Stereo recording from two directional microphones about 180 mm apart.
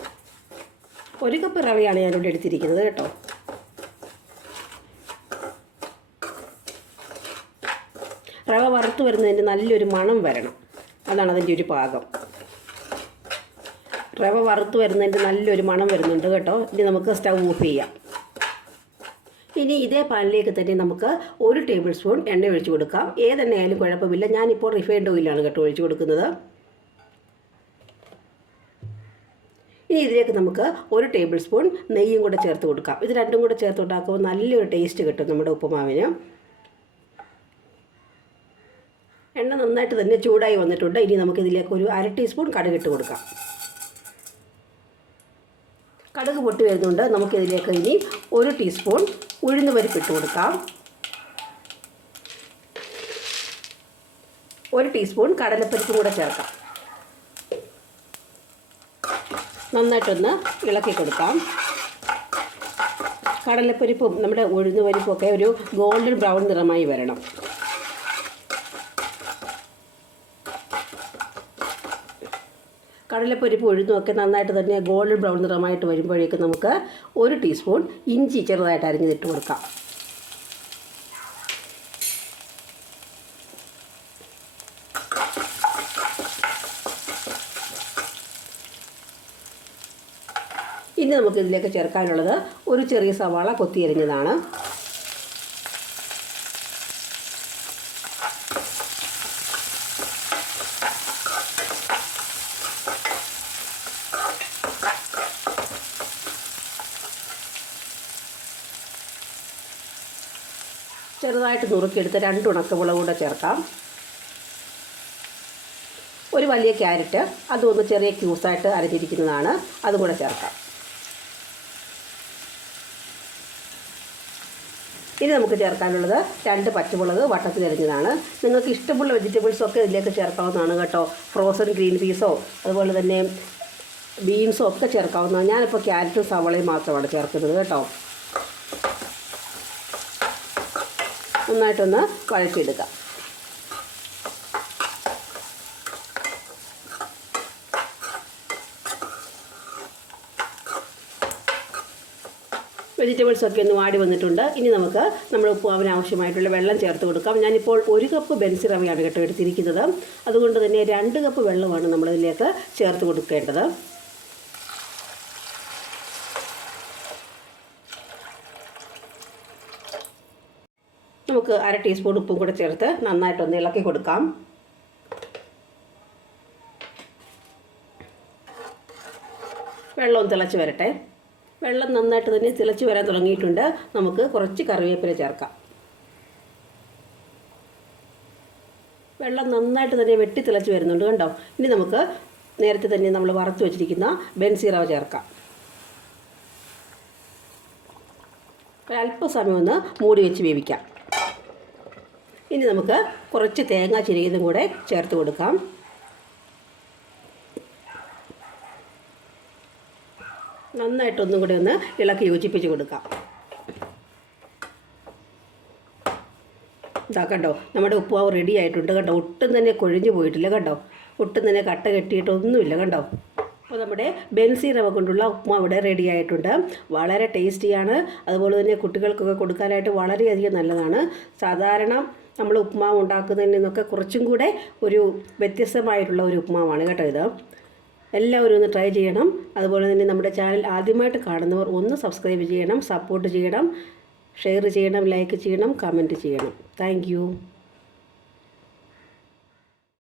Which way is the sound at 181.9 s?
35° right (ahead or behind).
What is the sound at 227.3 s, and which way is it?
Speech, 40° right (ahead or behind).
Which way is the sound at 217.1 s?
50° right (ahead or behind).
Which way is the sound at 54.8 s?
15° right (ahead or behind).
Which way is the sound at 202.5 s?
40° right (ahead or behind).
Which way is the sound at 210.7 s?
45° right (ahead or behind).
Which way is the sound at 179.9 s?
40° right (ahead or behind).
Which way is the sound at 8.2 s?
40° right (ahead or behind).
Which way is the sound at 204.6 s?
30° right (ahead or behind).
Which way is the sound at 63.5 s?
35° right (ahead or behind).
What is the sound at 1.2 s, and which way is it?
Speech, 40° right (ahead or behind).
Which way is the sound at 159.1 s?
40° right (ahead or behind).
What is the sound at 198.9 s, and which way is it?
Speech, 30° right (ahead or behind).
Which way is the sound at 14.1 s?
45° right (ahead or behind).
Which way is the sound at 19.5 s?
50° right (ahead or behind).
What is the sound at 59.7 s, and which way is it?
Speech, 30° right (ahead or behind).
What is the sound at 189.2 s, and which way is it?
Speech, 40° right (ahead or behind).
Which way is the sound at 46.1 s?
20° right (ahead or behind).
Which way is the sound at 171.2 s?
35° right (ahead or behind).